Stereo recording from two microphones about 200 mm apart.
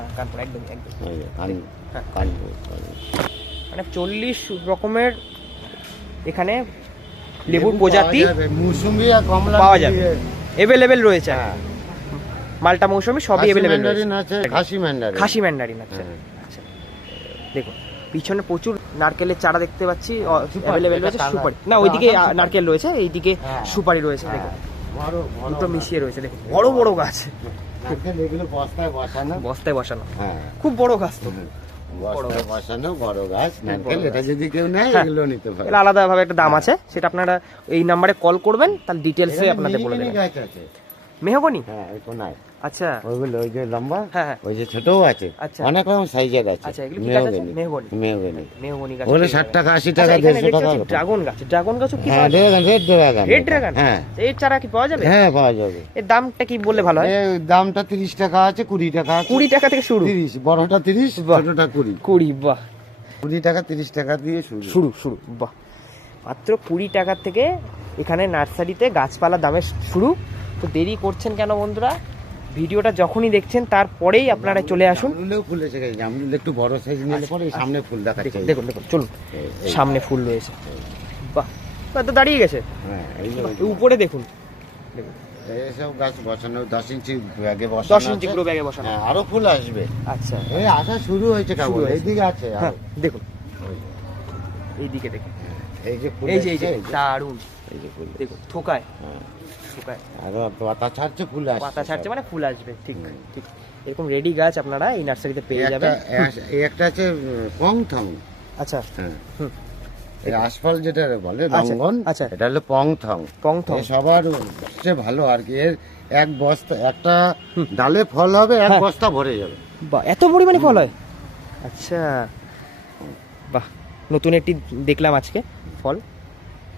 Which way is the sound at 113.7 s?
35° right (ahead or behind).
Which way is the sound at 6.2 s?
10° right (ahead or behind).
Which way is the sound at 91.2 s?
10° left (ahead or behind).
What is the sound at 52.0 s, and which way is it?
Speech, 40° left (ahead or behind).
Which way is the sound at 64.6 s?
25° left (ahead or behind).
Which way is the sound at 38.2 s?
25° right (ahead or behind).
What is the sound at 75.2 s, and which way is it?
Speech, 55° right (ahead or behind).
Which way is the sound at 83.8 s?
35° left (ahead or behind).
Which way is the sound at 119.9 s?
30° right (ahead or behind).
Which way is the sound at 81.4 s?
10° left (ahead or behind).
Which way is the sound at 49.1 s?
55° left (ahead or behind).